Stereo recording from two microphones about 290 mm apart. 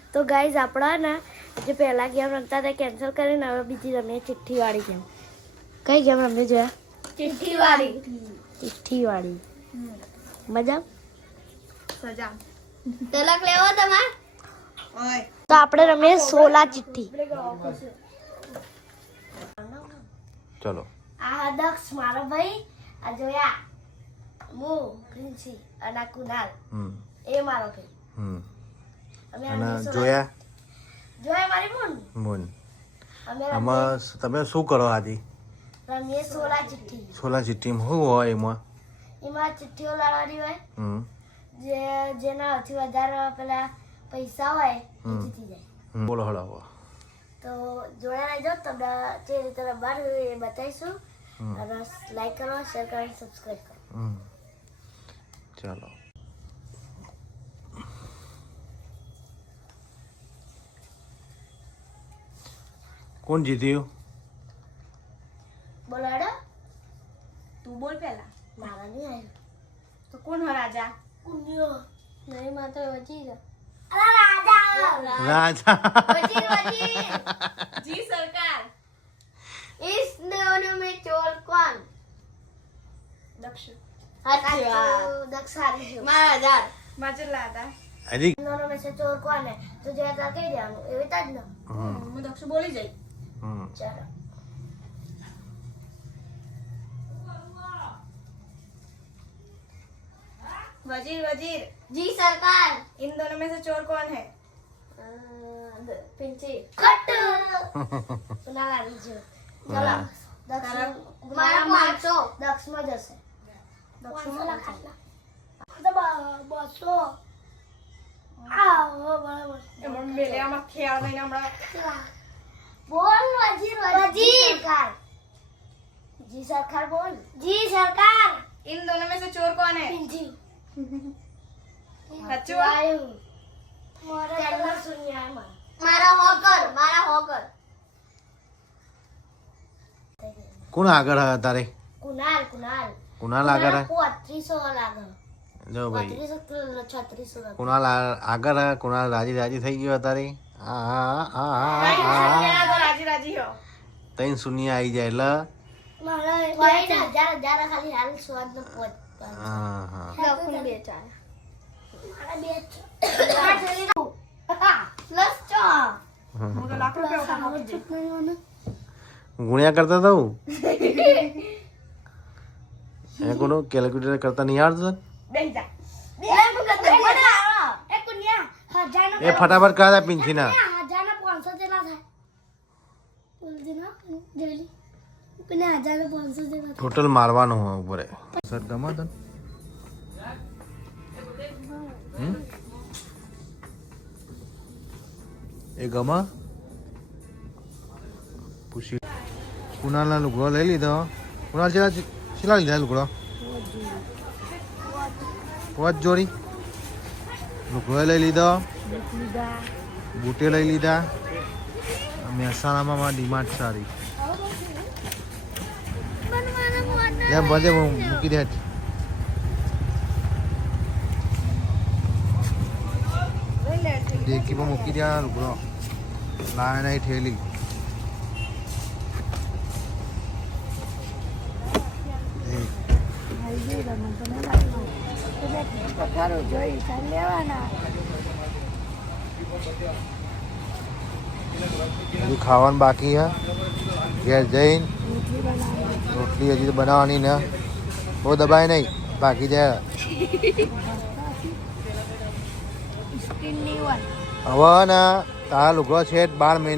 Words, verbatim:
તો ગાઈઝ આપણા ના જે પહેલાં ગેમ રમતા હતા કેન્સલ કરીને હવે બીજી રમીએ ચિઠ્ઠીવાળી ગેમ. કઈ ગેમ રમીએ જોયા? ચિઠ્ઠીવાળી. ચિઠ્ઠીવાળી મજા સજા તલક લેવો તમારે. તો આપણે રમીએ સોલા ચિઠ્ઠી. ચલો. આ દક્ષ મારો ભાઈ, આ જોયા હું પ્રિન્સી અને કુનાલ એ મારો ભાઈ. હમ અને જોયા જોયા મારી મૂન મૂન. આમાં તમે શું કરો આજી? રમીએ સોલા ચિઠ્ઠી. સોલા ચિઠ્ઠીમાં શું હોય એમાં? એમાં ચિઠ્ઠીઓ લાવવાની હોય. હમ જે જેના સૌથી વધારે પેલા પૈસા હોય એ જીતી જાય. બોલો હળાવો. તો જોયા રહેજો. તમને જે રીતે રમવાનું એ બતાવીશું. અને લાઈક કરો, શેર કરો, સબસ્ક્રાઈબ કરો. ચાલો. કોણ જીત્યું? બોલ હેડો. તું બોલ પહેલા. મારા નહીં આવ્યું. તો કોણ હ રાજા? કુન્યો. નહીં માત્ર વજી ગયો. અરે રાજા. રાજા. વજી વજી. જી સરકાર. इस दोनों में चोर कौन? दक्ष. अच्छा दक्ष हारी है. मारा हजार. माचला था. अरे दोनों में से चोर कौन है? तो जो था कह दिया नो. ये बता दो. मैं दक्ष बोली जाई. हम्म. चलो. वजीर वजीर. जी सरकार. इन दोनों में से चोर कौन है? पिंची. कट. सुना ला लीजिए. चलो दक्ष मारा पाँचो दक्ष में जैसे दक्ष में लखाला तो बसो आओ बराबर ये मम्मी ले आमा खेल नहीं ना बड़ा बोल वजीर वजीर सरकार. जी सरकार बोल. जी सरकार. इन दोनों में से चोर कौन है? पिंची. अच्छो आयो मारा चलना सुनिया है मारा होकर मारा होकर. કોણ આગળ તારે? કુનાલ કુનાલ કુનાલ આગળ પાંત્રીસો આગળ. જો ભાઈ છત્રીસો કુનાલ આગળ. કુનાલ રાજી રાજી થઈ ગયો તારે. હા હા હા રાજી રાજી હો. ત્રણ શૂન્ય આવી જાય એટલે મારા હજાર હજાર ખાલી હાલ સ્વાદ નો પોત. હા હા લખું બે ચાર મારા બે પ્લસ ચાર હું તો લાખ રૂપિયા ઉઠાવું. गुणिया करता था वो है कोनो कैलकुलेटर करता नहीं यार सर. ये फटाफट कहा था पिंची ना हजार ना पाँच सौ देना था. बोल देना जल्दी. अपने हजार ना पाँच सौ देना था. टोटल मारवानो है ऊपर है सर. दमादन हम्म ये गमा પૂછી. કુનાલના લુગડો લઈ લીધો. કુનાલ ચેલા ચેલા લીધા લુગડો? પાંચ જોડી લુગડો લઈ લીધો. બૂટે લઈ લીધા. મહેસાણામાં ડીમાર્ટ સારી લે બધે મૂકી દે. ડેકી પર મૂકી દે લુગડો. લાય નહીં ઠેલી. હજી ખાવાનું બાકી હે. ઘેર જઈને રોટલી હજી તો બનાવવાની ને. બહુ દબાય નહીં બાકી જાય. હવે ને તારા લુગડો છે બાર મહિના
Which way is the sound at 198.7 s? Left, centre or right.
Centre.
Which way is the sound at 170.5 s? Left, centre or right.
Centre.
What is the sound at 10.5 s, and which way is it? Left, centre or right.
Speech, centre.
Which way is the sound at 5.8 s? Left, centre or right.
Centre.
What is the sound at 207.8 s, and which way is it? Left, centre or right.
Speech, centre.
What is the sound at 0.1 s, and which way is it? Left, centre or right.
Speech, centre.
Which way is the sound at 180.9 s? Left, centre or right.
Right.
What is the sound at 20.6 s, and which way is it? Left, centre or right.
Speech, centre.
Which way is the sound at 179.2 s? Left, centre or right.
Centre.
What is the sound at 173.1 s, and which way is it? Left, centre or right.
A man's voice, centre.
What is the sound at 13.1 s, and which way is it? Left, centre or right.
A woman's voice, centre.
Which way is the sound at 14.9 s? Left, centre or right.
Centre.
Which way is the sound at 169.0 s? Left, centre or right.
Centre.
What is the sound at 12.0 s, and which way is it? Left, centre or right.
Speech, centre.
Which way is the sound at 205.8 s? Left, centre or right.
Centre.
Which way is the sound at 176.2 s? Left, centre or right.
Centre.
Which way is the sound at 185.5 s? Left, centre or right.
Right.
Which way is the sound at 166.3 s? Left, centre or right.
Centre.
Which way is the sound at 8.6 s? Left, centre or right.
Centre.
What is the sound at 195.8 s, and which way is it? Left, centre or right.
Speech, centre.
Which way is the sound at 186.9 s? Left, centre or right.
Centre.